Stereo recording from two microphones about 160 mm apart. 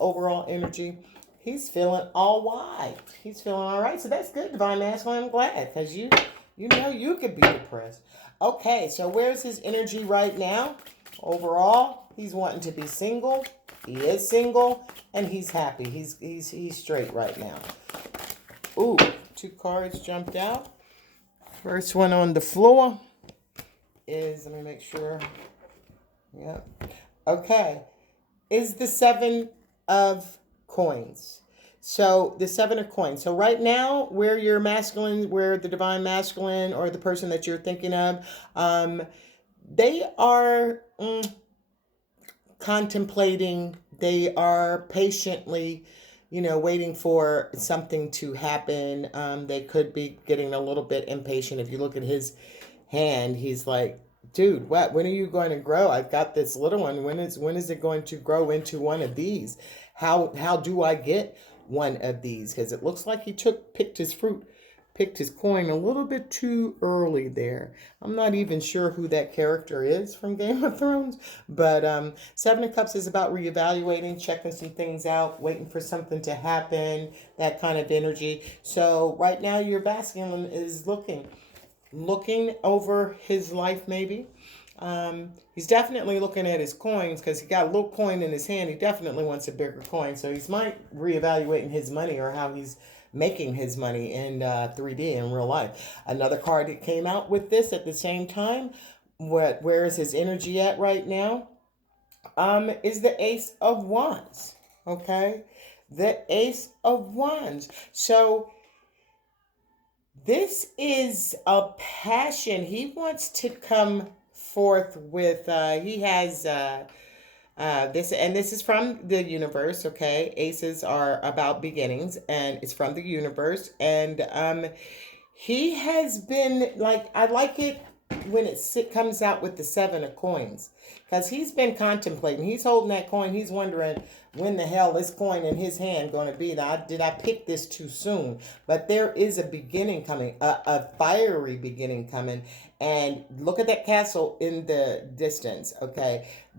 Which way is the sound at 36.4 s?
25° left (ahead or behind).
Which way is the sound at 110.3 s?
40° left (ahead or behind).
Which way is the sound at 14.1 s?
25° left (ahead or behind).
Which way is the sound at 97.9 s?
45° left (ahead or behind).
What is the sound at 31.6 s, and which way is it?
Speech, 45° left (ahead or behind).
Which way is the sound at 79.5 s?
30° left (ahead or behind).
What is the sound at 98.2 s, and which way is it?
Speech, 30° left (ahead or behind).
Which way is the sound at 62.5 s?
50° left (ahead or behind).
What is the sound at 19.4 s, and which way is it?
Speech, 35° left (ahead or behind).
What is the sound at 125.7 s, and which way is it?
Speech, 35° left (ahead or behind).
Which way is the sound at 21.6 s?
65° left (ahead or behind).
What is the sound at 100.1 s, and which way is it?
Speech, 50° left (ahead or behind).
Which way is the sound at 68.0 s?
35° left (ahead or behind).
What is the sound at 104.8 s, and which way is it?
Speech, 40° left (ahead or behind).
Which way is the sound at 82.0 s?
40° left (ahead or behind).